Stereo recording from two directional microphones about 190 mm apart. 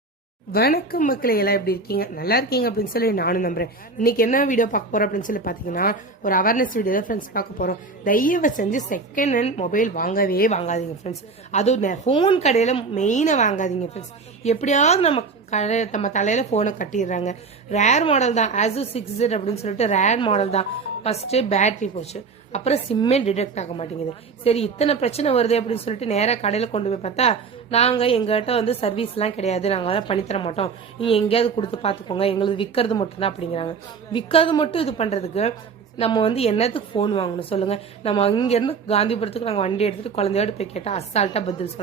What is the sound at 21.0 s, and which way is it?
A woman's voice, 35° left (ahead or behind).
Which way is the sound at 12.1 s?
30° left (ahead or behind).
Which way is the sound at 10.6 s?
35° left (ahead or behind).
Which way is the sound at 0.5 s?
55° left (ahead or behind).